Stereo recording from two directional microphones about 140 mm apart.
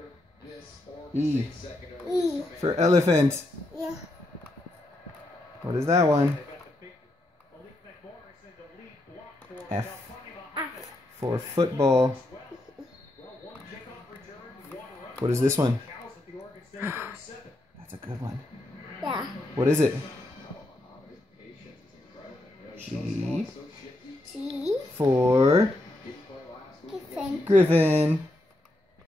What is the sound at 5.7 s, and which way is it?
Speech, 20° right (ahead or behind).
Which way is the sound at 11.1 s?
25° right (ahead or behind).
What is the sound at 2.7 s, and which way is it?
A child's voice, 20° right (ahead or behind).